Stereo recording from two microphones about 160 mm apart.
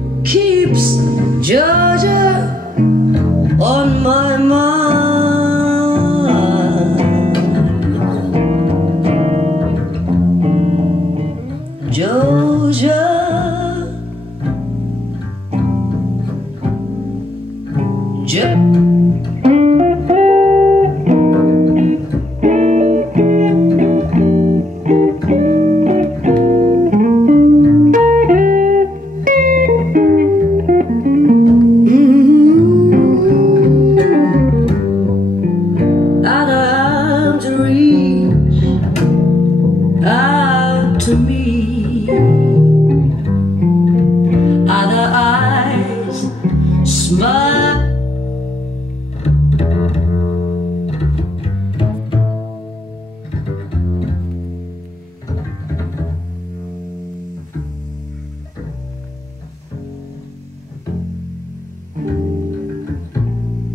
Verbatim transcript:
keeps Georgia on my mind. Georgia, Georgia. To me, other eyes smile.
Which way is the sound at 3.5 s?
45° right (ahead or behind).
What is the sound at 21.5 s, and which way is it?
Music, 50° right (ahead or behind).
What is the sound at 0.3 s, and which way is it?
Music, 65° right (ahead or behind).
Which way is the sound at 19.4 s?
40° right (ahead or behind).